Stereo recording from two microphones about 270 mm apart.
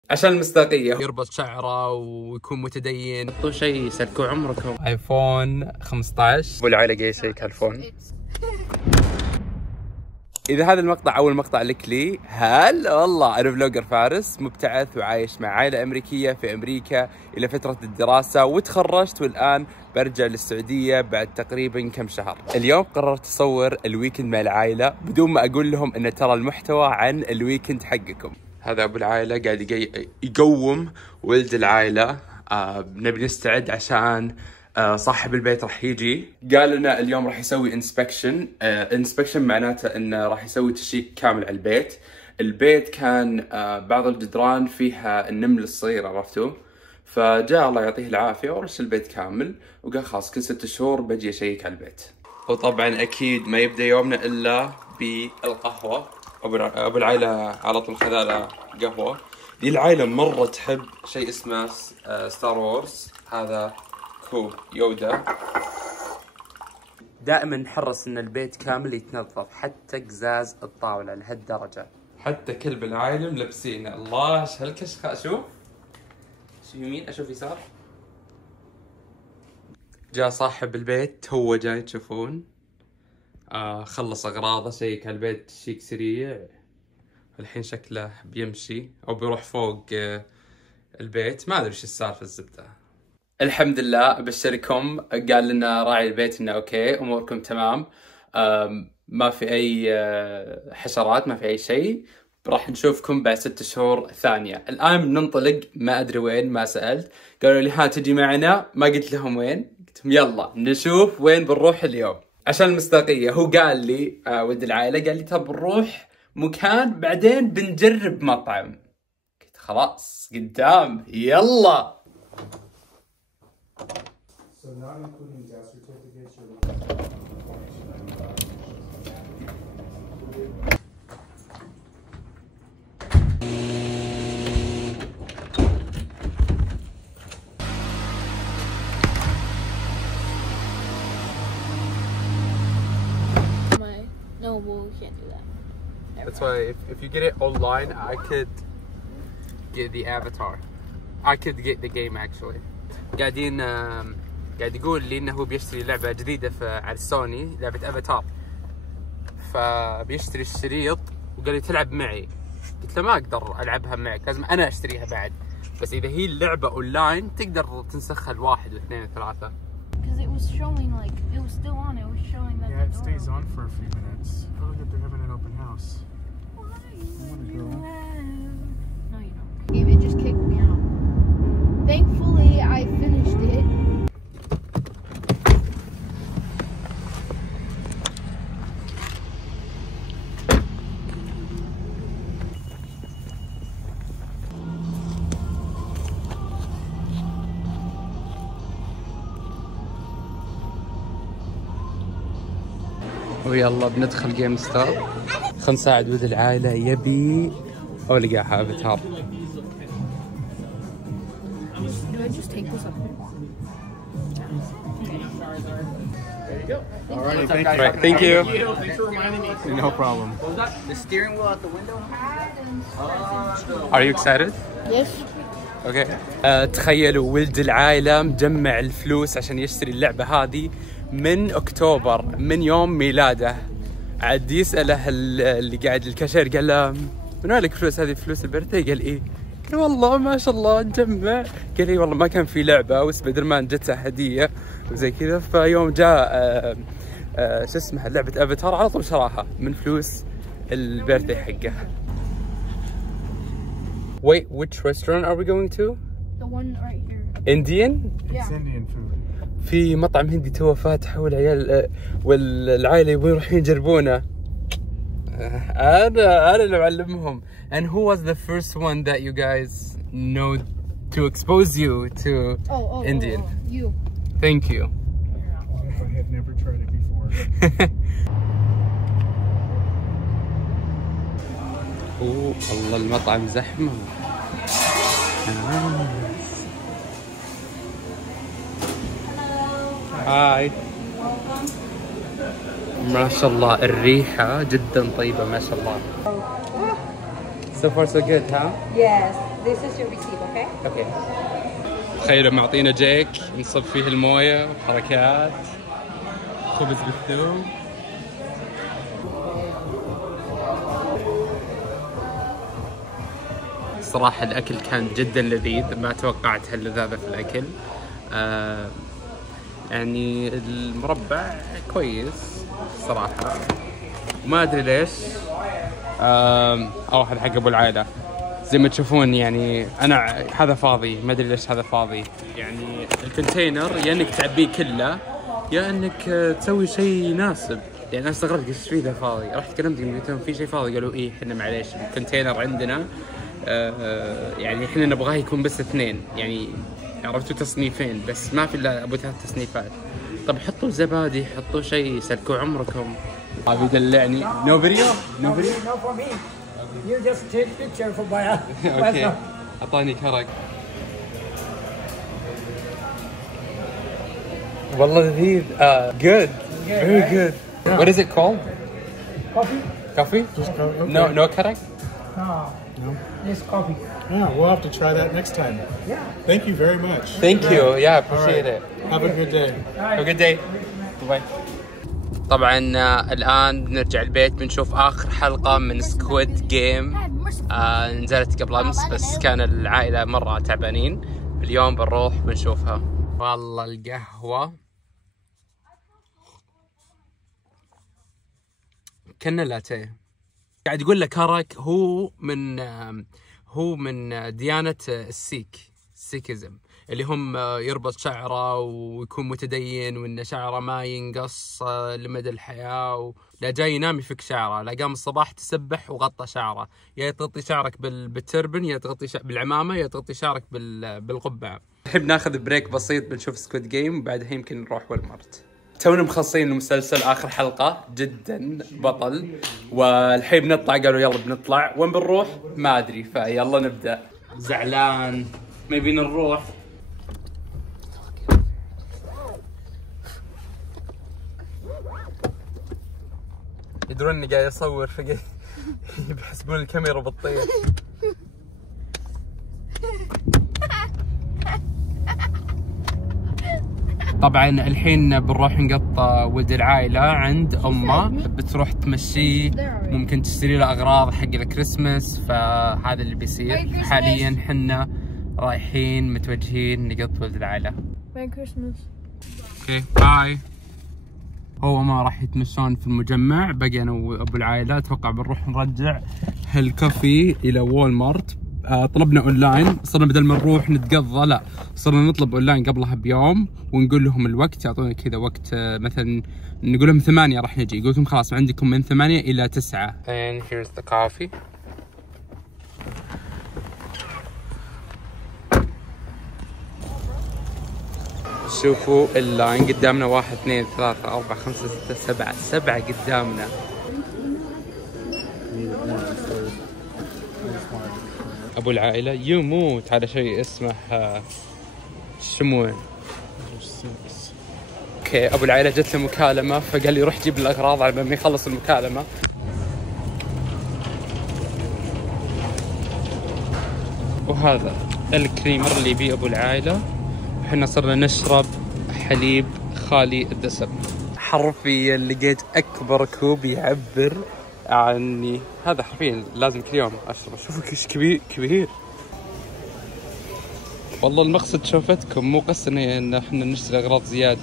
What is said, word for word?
عشان المصداقية. يربط شعره ويكون متدين. حطوا شيء يسلكوا عمركم. ايفون خمسة عشر والعائلة جاي يشيك هالفون. إذا هذا المقطع أول مقطع لك لي، هلا والله أنا فلوجر فارس، مبتعث وعايش مع عائلة أمريكية في أمريكا إلى فترة الدراسة، وتخرجت والآن برجع للسعودية بعد تقريبا كم شهر. اليوم قررت أصور الويكند مع العائلة بدون ما أقول لهم إن ترى المحتوى عن الويكند حقكم. هذا أبو العائلة قاعد يقوم ولد العائلة. آه نبي نستعد عشان آه صاحب البيت راح يجي. قال لنا اليوم راح يسوي انسبكشن. آه انسبكشن معناته انه راح يسوي تشيك كامل على البيت. البيت كان آه بعض الجدران فيها النمل الصغير، عرفتوا؟ فجاء الله يعطيه العافية ورش البيت كامل، وقال خلاص كل ست شهور بجي اشيك على البيت. وطبعا اكيد ما يبدا يومنا الا بالقهوة. ابو العائلة على طول خذاله قهوة. دي العائلة مرة تحب شيء اسمه آه ستار وورز. هذا هو يودا. دائما نحرص ان البيت كامل يتنظف، حتى قزاز الطاولة لهالدرجة. حتى كلب العائلة ملبسينه. الله ايش هالكشخة. اشوف شوف يمين اشوف يسار. جاء صاحب البيت هو جاي تشوفون. آه خلص اغراضه، شيك على البيت شيك سريع. الحين شكله بيمشي او بيروح فوق آه البيت، ما ادري ايش السالفة الزبدة. الحمد لله ابشركم، قال لنا راعي البيت انه اوكي اموركم تمام، ما في اي حشرات، ما في اي شيء، راح نشوفكم بعد ست شهور ثانيه. الان بننطلق ما ادري وين، ما سالت. قالوا لي ها تجي معنا، ما قلت لهم وين، قلت لهم يلا نشوف وين بنروح اليوم. عشان المصداقيه هو قال لي آه ولد العائله قال لي ترى بنروح مكان بعدين بنجرب مطعم. قلت خلاص قدام يلا. So not including death certificates or No, we can't do that. Never That's why if, if you get it online, I could get the avatar. I could get the game actually. قاعدين قاعد يقول لي انه هو بيشتري لعبه جديده في على السوني، لعبه افاتار، فبيشتري الشريط وقال لي تلعب معي. قلت له ما اقدر العبها معك، لازم انا اشتريها بعد، بس اذا هي اللعبه اونلاين تقدر تنسخها لواحد واثنين وثلاثه. Because it was showing like it was still on. It was showing that. Yeah, it stays on for a few minutes. Oh look, they're having an open house. Why? You no, you don't. It just kicked me out. Thankfully, I finished it. ويلا بندخل جيم ستار. خلنا نساعد ولد العائلة يبي أولقاها افاتار. Do I just take this up? There you go. All right, thank you. Right, thank you. Thanks for reminding me. No problem. What was that? The steering wheel out the window? Are you excited? Yes. Okay. Uh, تخيلوا ولد العائلة مجمع الفلوس عشان يشتري اللعبة هذه من أكتوبر، من يوم ميلاده. عاد يسأله اللي قاعد الكاشير قال له من وين لك فلوس هذه؟ فلوس البرثدي؟ قال إيه؟ قال والله ما شاء الله نجمع. قال لي والله ما كان في لعبة وسبايدر مان جته هدية وزي كذا، فيوم جاء آه آه شو اسمها لعبة افاتار على طول شراها من فلوس البرثدي حقه. Wait, which restaurant are we going to? The one right here. Indian? Yeah. It's Indian food. في مطعم هندي تو فاتح والعيال والعائلة يبون يروحون يجربونه. أنا أنا اللي معلمهم. And who was the first one that you guys know to expose you to oh, oh, Indian? Oh, oh, you. Thank you. I have never tried it before. أوه الله المطعم زحمة. هاي ما شاء الله الريحة جدا طيبة ما شاء الله. So far so good, huh? Yes. This is your receipt, okay? Okay. تخيلوا معطينا جيك نصب فيه الموية وحركات خبز بالثوم. صراحة الأكل كان جدا لذيذ، ما توقعت هاللذاذة في الأكل. آه يعني المربع كويس صراحة، ما أدري ليش. آه أو هذا حق أبو العائلة زي ما تشوفون، يعني أنا هذا فاضي، ما أدري ليش هذا فاضي. يعني الكونتينر يا إنك تعبيه كله يا إنك تسوي شيء يناسب. يعني أنا استغربت قلت فيه ذا فاضي، رحت كلمتهم قلت لهم في شيء فاضي، قالوا إيه إحنا معليش الكونتينر عندنا آه يعني إحنا نبغاه يكون بس اثنين، يعني عرفتوا تصنيفين بس ما في إلا أبو ثلاث تصنيفات. طب حطوا زبادي، حطوا شيء سلكوا عمركم. أبي يدلعني. No video? No video? No for me. You just take picture for buyer. Okay. أعطاني كرك. والله لذيذ. Uh, good. Very good. What is it called? Coffee. Coffee? Just coffee. Okay. No, no karak? No. No. Just coffee. Yeah, we'll have to try that next time. Yeah. Thank you very much. Thank yeah. you. Yeah, appreciate right. it. Have a good day. Have a good day. Bye. طبعا الآن بنرجع البيت بنشوف آخر حلقة من سكويد جيم. آه نزلت قبل أمس بس كان العائلة مرة تعبانين. اليوم بنروح بنشوفها. والله القهوة كنا لاتيه. قاعد يقول لك كرك هو من هو من ديانة السيك السيكيزم، اللي هم يربط شعره ويكون متدين وإن شعره ما ينقص لمدى الحياة. لا جاي ينام يفك شعره، لا قام الصباح تسبح وغطى شعره. يا تغطي شعرك بالتربن، يا تغطي شع... بالعمامة، يا تغطي شعرك بال... بالقبعة. الحين بناخذ بريك بسيط بنشوف سكويد جيم وبعدها يمكن نروح والمارت. تونا مخلصين المسلسل آخر حلقة جدا بطل، والحين بنطلع قالوا يلا بنطلع. وين بنروح ما أدري، فيلا نبدأ. زعلان ما يبينا نروح. يدرون اني قاعد اصور فقاعد بيحسبون الكاميرا بتطير. طبعا الحين بنروح نقطع ولد العائلة عند امه، بتروح تمشيه، ممكن تشتري له اغراض حق الكريسماس، فهذا اللي بيصير حاليا. حنا رايحين متوجهين نقطع ولد العائلة. ميري كريسماس. اوكي باي. هو ما راح يتمشون في المجمع، بقي انا وابو العائله. اتوقع بنروح نرجع هالكافي الى وول مارت. آه طلبنا اونلاين، صرنا بدل ما نروح نتقضى لا صرنا نطلب اونلاين قبلها بيوم ونقول لهم الوقت، يعطونا كذا وقت. آه مثلا نقول لهم ثمانية راح نجي، يقول لكم خلاص عندكم من ثمانية الى تسعة. And here's the coffee. شوفوا اللاين قدامنا، واحد اثنين ثلاثة أربعة خمسة ستة سبعة سبعة قدامنا. أبو العائلة يموت على شيء اسمه شموع. اوكي أبو العائلة جت له مكالمة فقال لي روح جيب الأغراض على ما يخلص المكالمة. وهذا الكريمر اللي يبيه أبو العائلة. احنا صرنا نشرب حليب خالي الدسم. حرفيا لقيت اكبر كوب يعبر عني، هذا حرفيا لازم كل يوم اشربه. شوفوا ايش كبير كبير. والله المقصد شوفتكم، مو قصة ان احنا نشتري اغراض زيادة.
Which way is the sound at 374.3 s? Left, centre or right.
Left.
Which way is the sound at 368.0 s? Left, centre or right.
Centre.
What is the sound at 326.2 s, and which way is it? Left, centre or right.
A man's voice, centre.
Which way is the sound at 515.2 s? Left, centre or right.
Centre.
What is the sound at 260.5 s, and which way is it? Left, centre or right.
Speech, centre.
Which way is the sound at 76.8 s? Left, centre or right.
Centre.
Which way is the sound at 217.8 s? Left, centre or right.
Centre.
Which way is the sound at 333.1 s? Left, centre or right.
Centre.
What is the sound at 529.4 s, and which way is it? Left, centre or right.
Speech, centre.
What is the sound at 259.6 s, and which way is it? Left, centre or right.
Speech, centre.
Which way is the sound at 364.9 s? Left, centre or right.
Centre.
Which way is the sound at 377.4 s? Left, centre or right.
Centre.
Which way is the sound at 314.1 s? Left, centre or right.
Centre.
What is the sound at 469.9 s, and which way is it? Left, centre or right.
Speech, centre.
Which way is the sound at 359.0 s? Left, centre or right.
Centre.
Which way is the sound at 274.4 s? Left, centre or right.
Centre.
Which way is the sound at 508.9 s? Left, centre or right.
Centre.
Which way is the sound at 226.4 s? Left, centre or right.
Centre.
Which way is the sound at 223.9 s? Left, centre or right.
Centre.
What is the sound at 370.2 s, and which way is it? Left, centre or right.
Speech, centre.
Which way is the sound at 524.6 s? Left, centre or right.
Centre.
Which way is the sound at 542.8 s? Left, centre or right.
Centre.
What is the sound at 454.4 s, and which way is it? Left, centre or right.
Speech, centre.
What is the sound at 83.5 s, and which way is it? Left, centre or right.
Speech, centre.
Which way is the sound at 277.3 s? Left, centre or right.
Centre.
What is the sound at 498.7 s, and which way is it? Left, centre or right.
Speech, centre.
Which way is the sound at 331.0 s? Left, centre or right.
Centre.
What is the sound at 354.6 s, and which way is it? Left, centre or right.
Speech, centre.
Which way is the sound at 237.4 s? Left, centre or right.
Centre.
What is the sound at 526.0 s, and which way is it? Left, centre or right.
Speech, centre.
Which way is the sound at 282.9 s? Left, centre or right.
Centre.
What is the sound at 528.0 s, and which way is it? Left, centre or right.
Speech, centre.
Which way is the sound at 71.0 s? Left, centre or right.
Centre.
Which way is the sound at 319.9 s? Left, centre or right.
Centre.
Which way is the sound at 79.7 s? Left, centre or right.
Centre.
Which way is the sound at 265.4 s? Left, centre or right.
Centre.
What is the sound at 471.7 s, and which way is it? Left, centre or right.
Speech, centre.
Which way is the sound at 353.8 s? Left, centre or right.
Centre.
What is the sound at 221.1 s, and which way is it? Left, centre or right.
Speech, left.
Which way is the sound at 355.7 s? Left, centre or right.
Centre.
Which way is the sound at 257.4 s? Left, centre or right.
Centre.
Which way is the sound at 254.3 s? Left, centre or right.
Centre.